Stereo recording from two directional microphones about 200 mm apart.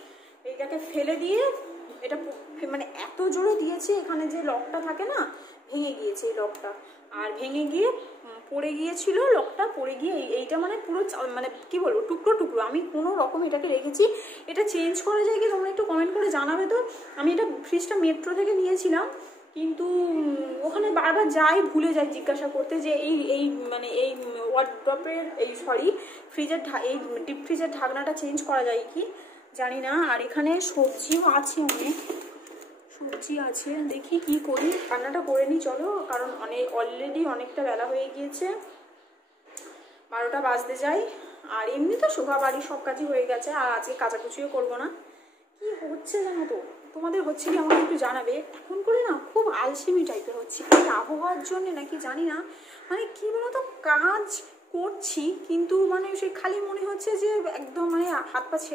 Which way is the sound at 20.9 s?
Centre (ahead or behind).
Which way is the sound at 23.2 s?
25° left (ahead or behind).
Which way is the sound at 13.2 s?
20° left (ahead or behind).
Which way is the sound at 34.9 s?
Centre (ahead or behind).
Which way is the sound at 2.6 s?
5° left (ahead or behind).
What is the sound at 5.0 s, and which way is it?
Speech, 15° left (ahead or behind).